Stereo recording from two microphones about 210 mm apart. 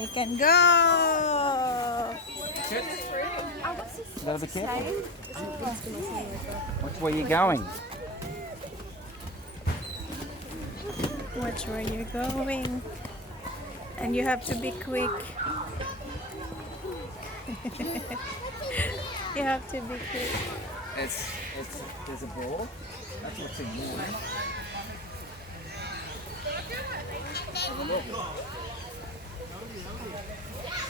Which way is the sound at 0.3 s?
45° left (ahead or behind).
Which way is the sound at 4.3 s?
25° left (ahead or behind).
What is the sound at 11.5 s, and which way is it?
Speech, 5° left (ahead or behind).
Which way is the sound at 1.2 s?
30° left (ahead or behind).